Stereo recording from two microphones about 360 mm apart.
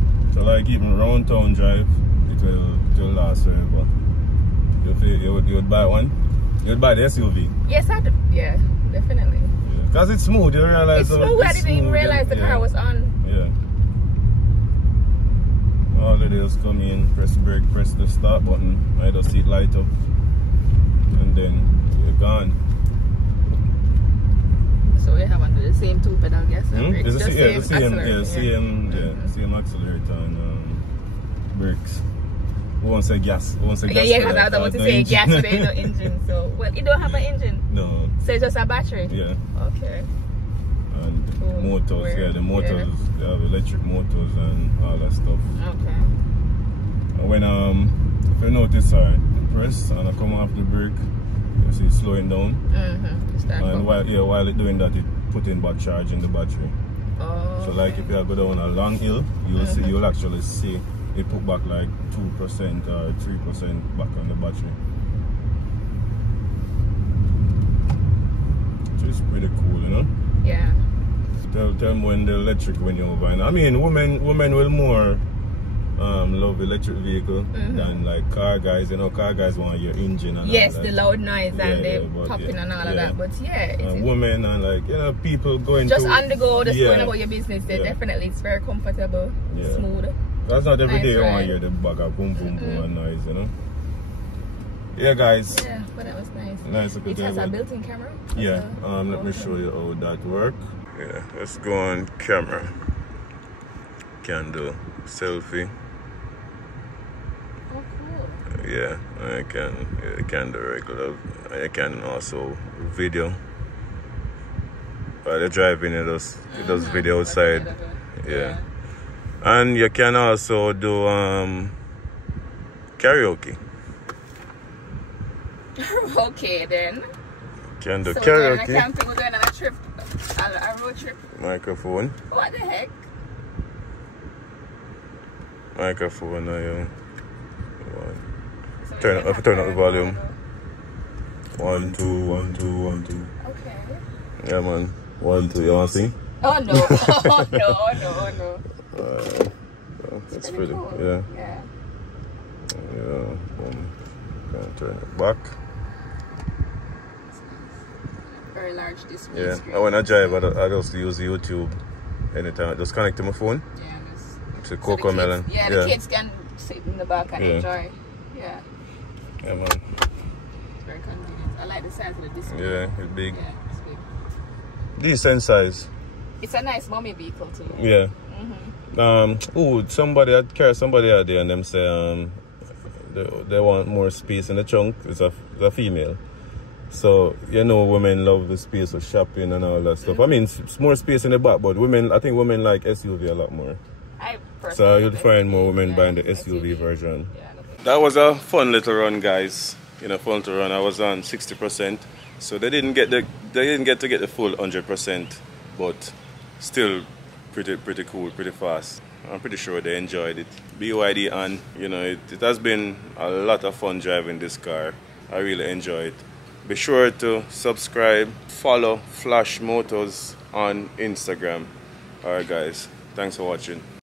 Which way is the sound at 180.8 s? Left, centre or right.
Centre.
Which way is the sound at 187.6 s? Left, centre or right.
Left.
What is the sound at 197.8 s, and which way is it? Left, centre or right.
Speech, centre.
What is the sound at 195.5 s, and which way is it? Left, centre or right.
A man's voice, left.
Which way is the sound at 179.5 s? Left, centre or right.
Left.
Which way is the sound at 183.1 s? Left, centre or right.
Centre.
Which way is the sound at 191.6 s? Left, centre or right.
Left.